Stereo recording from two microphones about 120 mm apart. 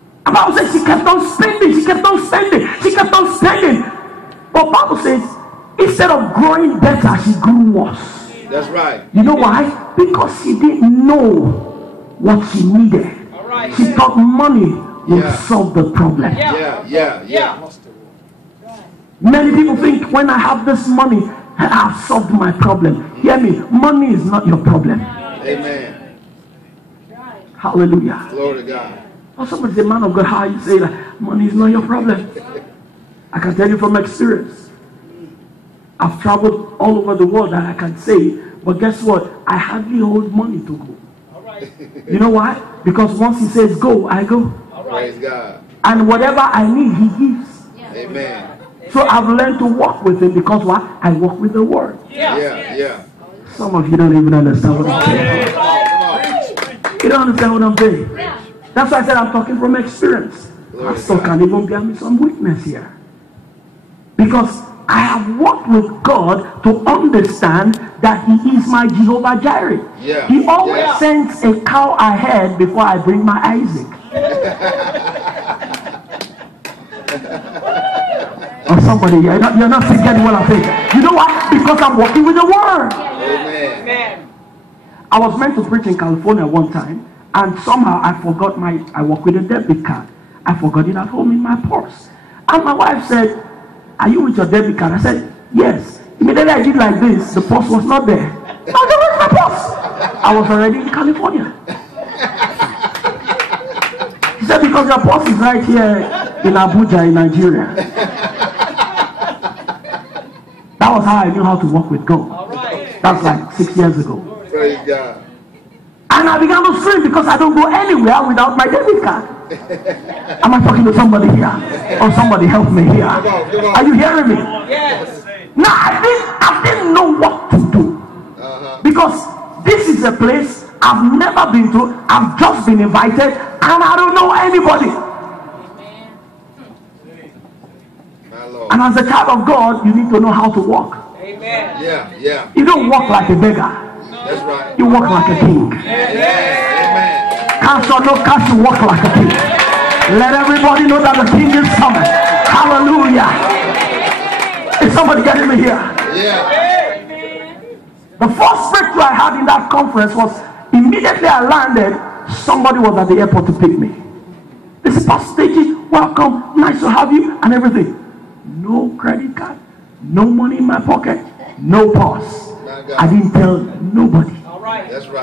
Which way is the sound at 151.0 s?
10° left (ahead or behind).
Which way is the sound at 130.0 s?
10° left (ahead or behind).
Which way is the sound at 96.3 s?
5° left (ahead or behind).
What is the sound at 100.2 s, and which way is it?
A man's voice, 5° left (ahead or behind).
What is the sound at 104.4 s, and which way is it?
A man's voice, centre (ahead or behind).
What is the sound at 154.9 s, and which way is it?
Speech, 20° left (ahead or behind).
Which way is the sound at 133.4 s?
5° left (ahead or behind).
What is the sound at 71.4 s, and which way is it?
A woman's voice, 5° right (ahead or behind).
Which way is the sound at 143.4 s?
10° left (ahead or behind).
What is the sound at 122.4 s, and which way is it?
A man's voice, 25° left (ahead or behind).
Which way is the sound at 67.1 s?
Centre (ahead or behind).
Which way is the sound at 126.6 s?
20° left (ahead or behind).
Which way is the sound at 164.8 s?
20° left (ahead or behind).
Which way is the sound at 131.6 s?
10° left (ahead or behind).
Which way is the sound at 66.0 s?
15° left (ahead or behind).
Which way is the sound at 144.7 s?
5° left (ahead or behind).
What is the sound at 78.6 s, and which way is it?
A woman's voice, 5° right (ahead or behind).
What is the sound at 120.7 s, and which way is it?
Music, 15° left (ahead or behind).